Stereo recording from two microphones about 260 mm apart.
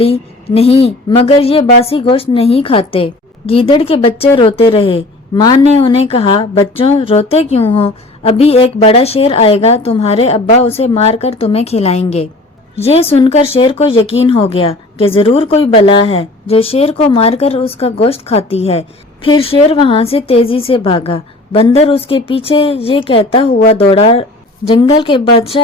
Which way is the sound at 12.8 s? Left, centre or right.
Left.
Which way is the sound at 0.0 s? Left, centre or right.
Left.